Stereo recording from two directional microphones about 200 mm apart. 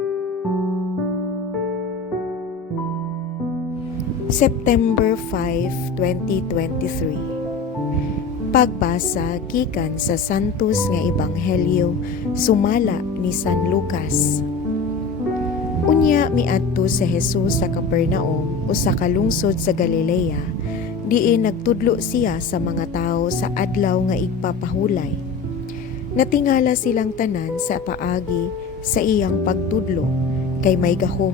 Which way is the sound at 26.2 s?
40° left (ahead or behind).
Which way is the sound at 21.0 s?
45° left (ahead or behind).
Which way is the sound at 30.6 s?
45° left (ahead or behind).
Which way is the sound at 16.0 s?
45° left (ahead or behind).